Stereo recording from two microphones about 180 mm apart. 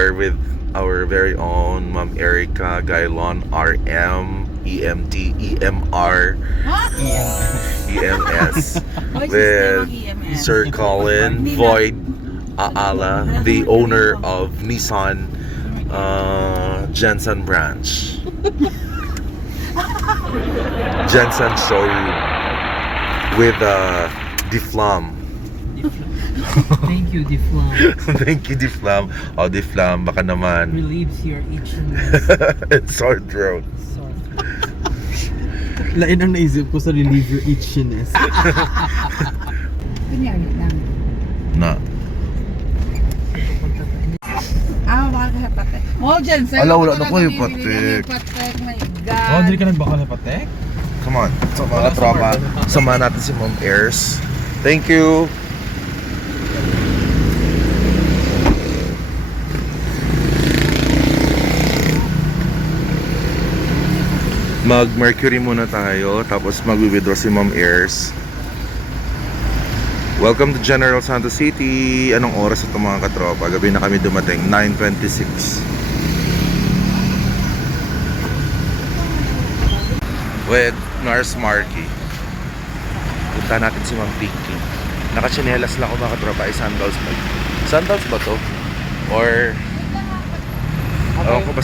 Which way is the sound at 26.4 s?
10° left (ahead or behind).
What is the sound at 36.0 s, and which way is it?
Speech, 90° left.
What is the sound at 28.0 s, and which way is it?
Speech, 5° left (ahead or behind).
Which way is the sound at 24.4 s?
15° left (ahead or behind).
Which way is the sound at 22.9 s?
Centre (ahead or behind).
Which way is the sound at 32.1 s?
10° left (ahead or behind).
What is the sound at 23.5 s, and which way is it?
Speech, centre (ahead or behind).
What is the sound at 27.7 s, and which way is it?
A man's voice, 25° left (ahead or behind).